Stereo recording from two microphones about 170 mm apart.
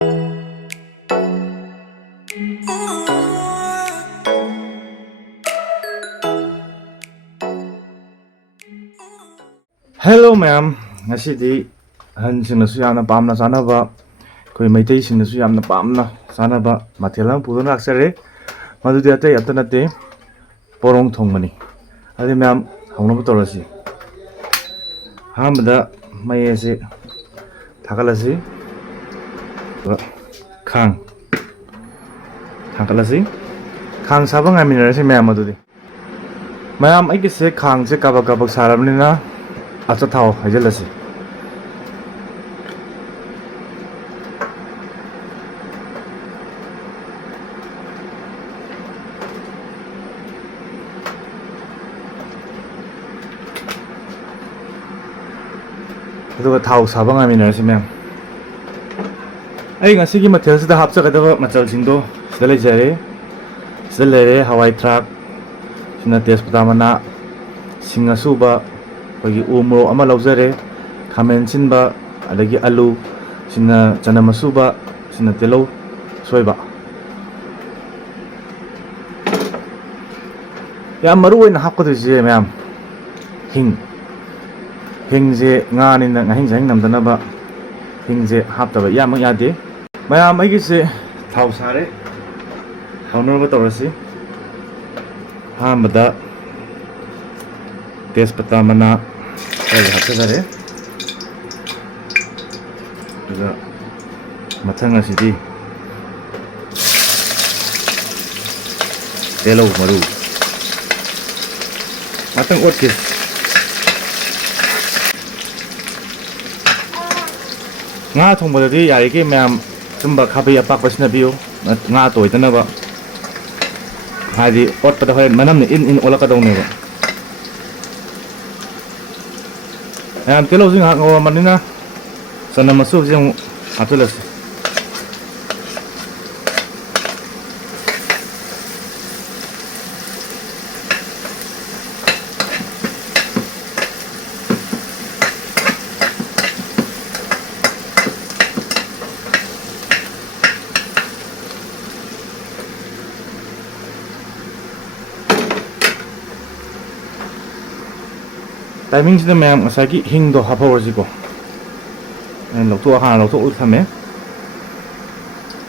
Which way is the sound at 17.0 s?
20° right (ahead or behind).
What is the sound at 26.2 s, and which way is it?
A man's voice, 30° right (ahead or behind).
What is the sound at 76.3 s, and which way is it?
A man's voice, 25° right (ahead or behind).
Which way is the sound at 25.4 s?
45° right (ahead or behind).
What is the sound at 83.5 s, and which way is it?
A man's voice, 25° right (ahead or behind).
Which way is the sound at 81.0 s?
30° right (ahead or behind).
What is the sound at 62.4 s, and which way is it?
Speech, 35° right (ahead or behind).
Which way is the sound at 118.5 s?
40° right (ahead or behind).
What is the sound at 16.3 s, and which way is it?
Speech, 40° right (ahead or behind).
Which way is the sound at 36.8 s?
30° right (ahead or behind).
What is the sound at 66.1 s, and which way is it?
Speech, 30° right (ahead or behind).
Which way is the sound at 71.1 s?
30° right (ahead or behind).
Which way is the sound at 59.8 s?
40° right (ahead or behind).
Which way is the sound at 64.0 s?
30° right (ahead or behind).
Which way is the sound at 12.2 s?
40° right (ahead or behind).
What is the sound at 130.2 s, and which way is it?
Speech, 45° right (ahead or behind).